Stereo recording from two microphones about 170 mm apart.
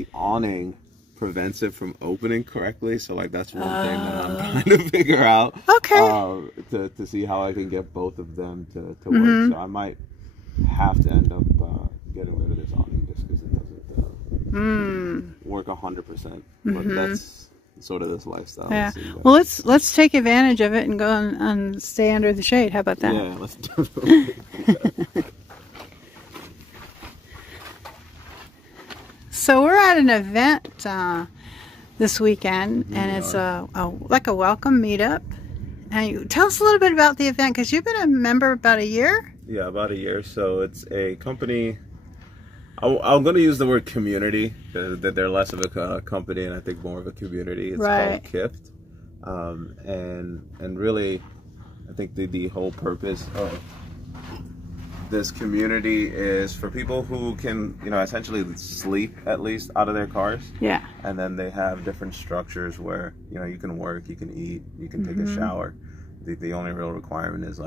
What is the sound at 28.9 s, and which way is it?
Speech, centre (ahead or behind).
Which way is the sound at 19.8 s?
5° right (ahead or behind).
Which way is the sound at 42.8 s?
35° right (ahead or behind).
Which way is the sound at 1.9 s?
90° right.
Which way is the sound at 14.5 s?
Centre (ahead or behind).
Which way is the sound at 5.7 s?
5° right (ahead or behind).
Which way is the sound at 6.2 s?
30° right (ahead or behind).